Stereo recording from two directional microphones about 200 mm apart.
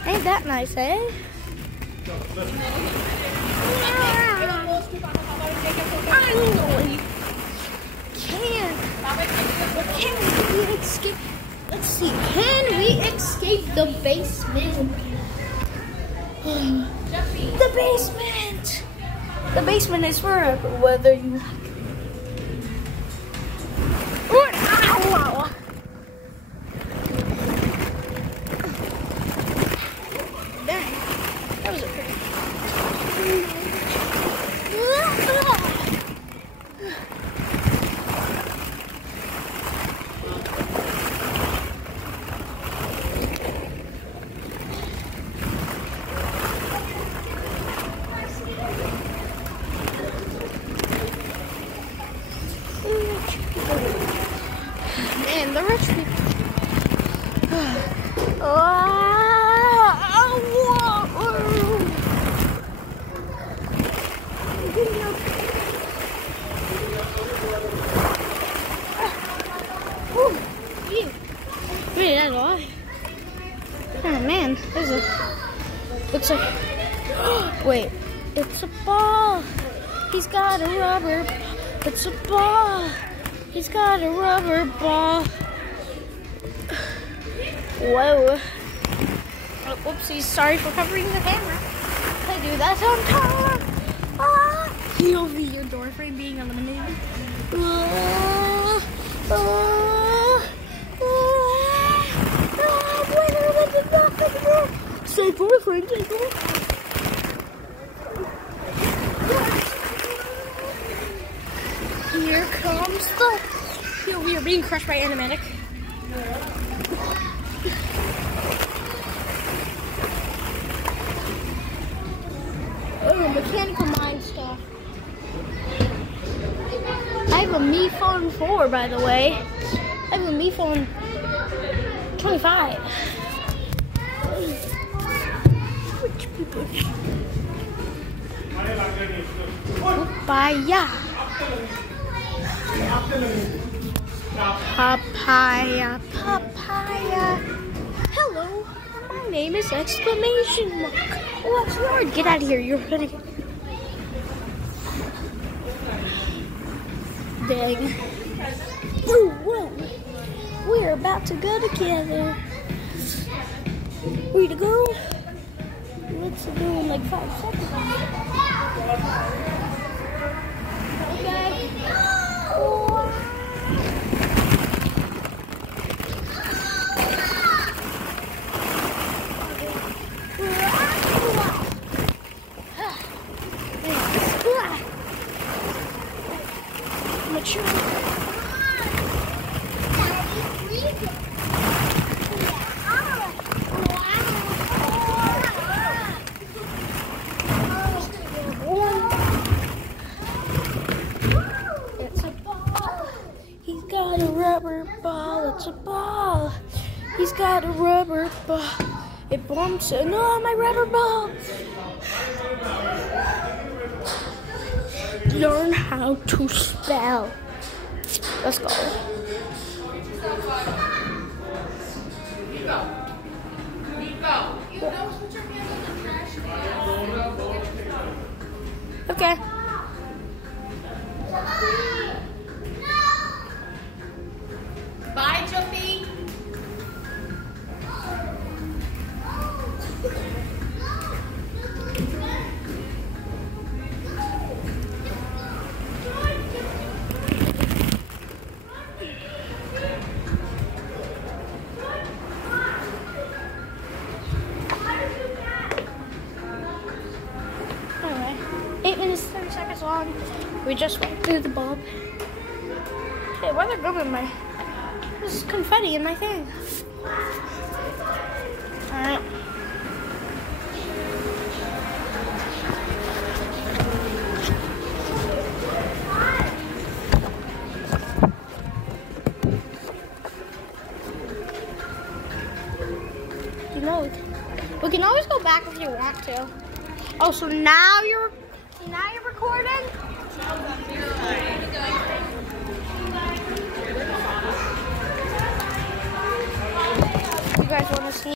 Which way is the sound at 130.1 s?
15° right (ahead or behind).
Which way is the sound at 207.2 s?
Centre (ahead or behind).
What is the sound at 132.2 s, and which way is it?
Speech, 20° right (ahead or behind).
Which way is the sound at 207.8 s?
10° right (ahead or behind).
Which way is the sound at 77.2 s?
10° right (ahead or behind).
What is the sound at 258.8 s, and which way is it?
Music, 15° right (ahead or behind).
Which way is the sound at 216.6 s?
10° right (ahead or behind).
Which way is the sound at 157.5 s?
5° right (ahead or behind).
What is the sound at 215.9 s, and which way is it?
Speech, 30° right (ahead or behind).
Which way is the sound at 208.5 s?
Centre (ahead or behind).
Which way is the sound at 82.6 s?
5° left (ahead or behind).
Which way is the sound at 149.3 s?
5° right (ahead or behind).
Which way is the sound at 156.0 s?
15° right (ahead or behind).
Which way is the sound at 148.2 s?
20° left (ahead or behind).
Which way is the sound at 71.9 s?
30° right (ahead or behind).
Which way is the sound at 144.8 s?
5° left (ahead or behind).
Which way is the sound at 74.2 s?
Centre (ahead or behind).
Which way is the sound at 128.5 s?
5° left (ahead or behind).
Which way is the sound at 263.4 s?
Centre (ahead or behind).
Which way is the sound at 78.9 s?
5° left (ahead or behind).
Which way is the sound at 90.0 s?
Centre (ahead or behind).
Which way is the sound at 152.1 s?
Centre (ahead or behind).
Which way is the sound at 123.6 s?
25° left (ahead or behind).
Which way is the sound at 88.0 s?
5° left (ahead or behind).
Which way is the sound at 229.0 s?
10° right (ahead or behind).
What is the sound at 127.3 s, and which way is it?
Speech, 20° left (ahead or behind).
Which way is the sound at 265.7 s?
20° right (ahead or behind).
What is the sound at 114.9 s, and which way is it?
A child's voice, 10° right (ahead or behind).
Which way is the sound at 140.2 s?
Centre (ahead or behind).